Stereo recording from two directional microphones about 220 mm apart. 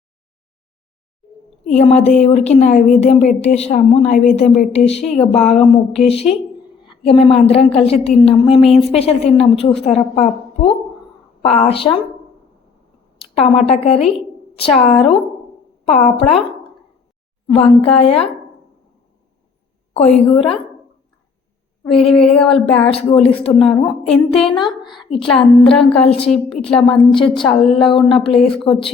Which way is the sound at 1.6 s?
30° left (ahead or behind).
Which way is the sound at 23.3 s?
25° left (ahead or behind).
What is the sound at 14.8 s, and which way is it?
A woman's voice, 30° left (ahead or behind).